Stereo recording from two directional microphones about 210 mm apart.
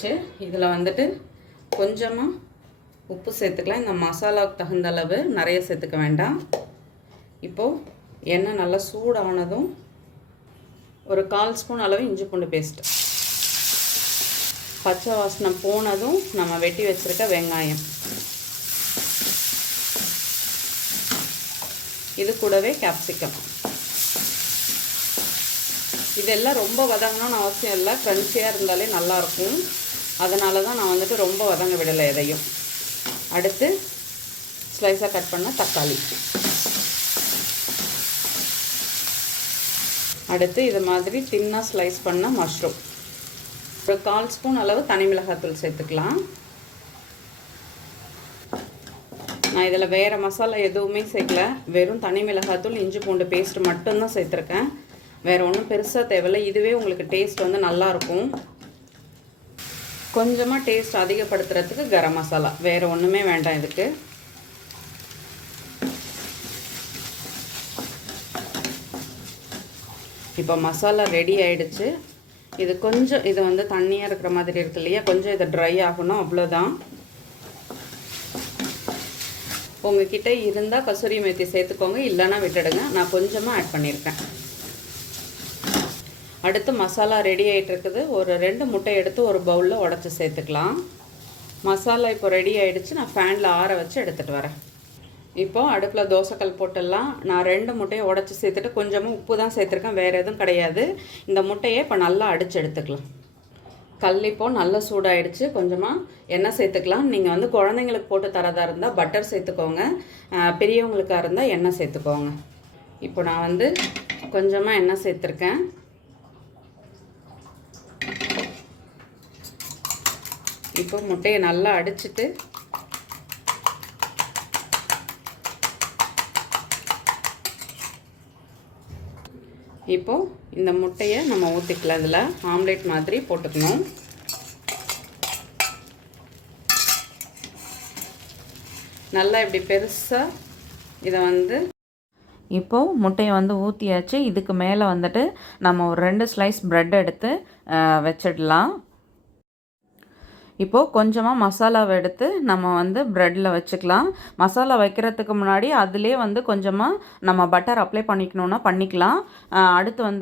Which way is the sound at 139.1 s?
40° left (ahead or behind).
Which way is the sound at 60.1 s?
30° left (ahead or behind).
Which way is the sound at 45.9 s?
40° left (ahead or behind).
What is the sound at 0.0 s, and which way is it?
A woman's voice, 45° left (ahead or behind).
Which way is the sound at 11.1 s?
35° left (ahead or behind).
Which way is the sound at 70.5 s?
35° left (ahead or behind).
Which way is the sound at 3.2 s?
50° left (ahead or behind).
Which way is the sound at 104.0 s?
25° left (ahead or behind).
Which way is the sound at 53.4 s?
35° left (ahead or behind).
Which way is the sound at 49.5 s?
35° left (ahead or behind).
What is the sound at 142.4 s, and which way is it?
Speech, 10° left (ahead or behind).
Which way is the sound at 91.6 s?
30° left (ahead or behind).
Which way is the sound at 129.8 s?
40° left (ahead or behind).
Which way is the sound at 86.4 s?
35° left (ahead or behind).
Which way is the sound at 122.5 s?
30° left (ahead or behind).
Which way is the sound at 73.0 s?
40° left (ahead or behind).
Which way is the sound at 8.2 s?
40° left (ahead or behind).